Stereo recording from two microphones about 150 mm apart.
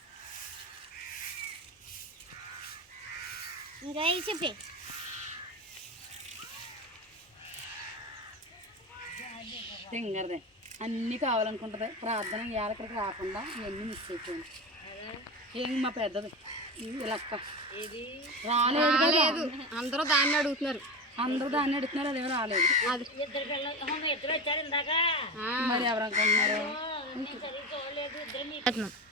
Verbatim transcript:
Enggak ini siapa? Dengar deh, అన్ని కావాలనుకుంటది ప్రార్థన యాలకరికి రాకుండా ఇవన్నీ మిస్ అయిపోయింది. ఏం మా పెద్దది లక్క రాలేదు, అందరూ దాన్ని అడుగుతున్నారు, అందరూ దాన్ని అడుగుతున్నారు, అదేమో రాలేదు. అది మరి ఎవరనుకుంటున్నారు?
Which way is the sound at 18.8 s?
5° right (ahead or behind).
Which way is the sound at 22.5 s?
55° right (ahead or behind).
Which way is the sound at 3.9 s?
35° right (ahead or behind).